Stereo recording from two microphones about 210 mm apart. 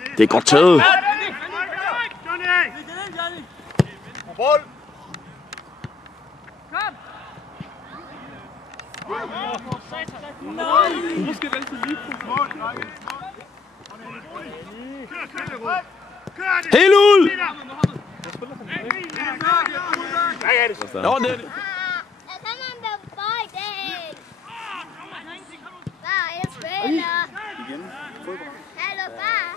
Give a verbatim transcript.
Det er godt taget. Helt ud! Nå, det er det. Igen. Fodbold.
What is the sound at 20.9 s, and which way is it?
A man's voice, centre (ahead or behind).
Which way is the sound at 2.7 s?
15° left (ahead or behind).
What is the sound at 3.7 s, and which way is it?
Chop, centre (ahead or behind).